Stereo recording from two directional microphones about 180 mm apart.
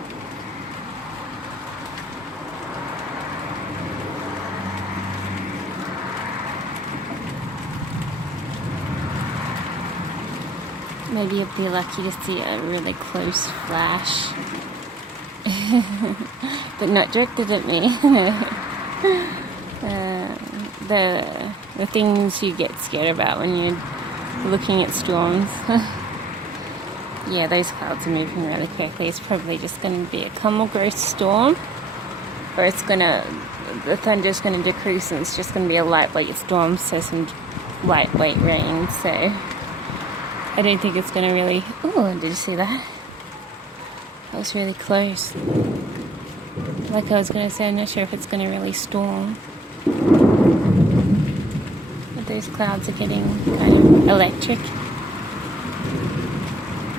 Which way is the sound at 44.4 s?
20° right (ahead or behind).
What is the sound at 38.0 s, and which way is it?
Speech, 25° right (ahead or behind).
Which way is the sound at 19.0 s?
20° right (ahead or behind).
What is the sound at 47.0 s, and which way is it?
Speech, 30° right (ahead or behind).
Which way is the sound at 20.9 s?
25° right (ahead or behind).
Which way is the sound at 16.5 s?
25° right (ahead or behind).